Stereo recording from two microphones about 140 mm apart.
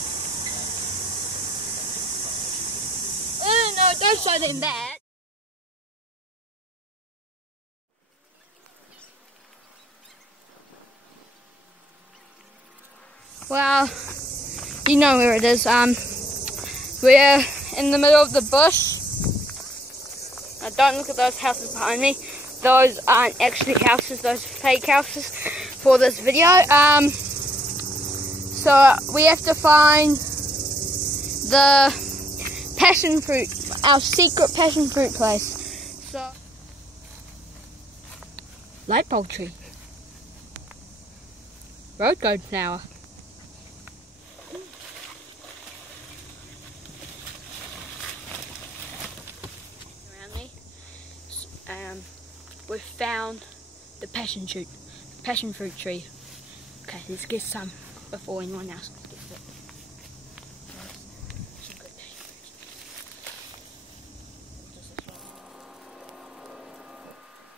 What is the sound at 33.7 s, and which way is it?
Speech, 35° right (ahead or behind).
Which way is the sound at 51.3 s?
10° left (ahead or behind).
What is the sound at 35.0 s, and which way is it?
Speech, 20° right (ahead or behind).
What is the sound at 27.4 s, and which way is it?
Cricket, 30° right (ahead or behind).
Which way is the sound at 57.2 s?
15° left (ahead or behind).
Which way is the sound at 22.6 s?
15° right (ahead or behind).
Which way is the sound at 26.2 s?
15° right (ahead or behind).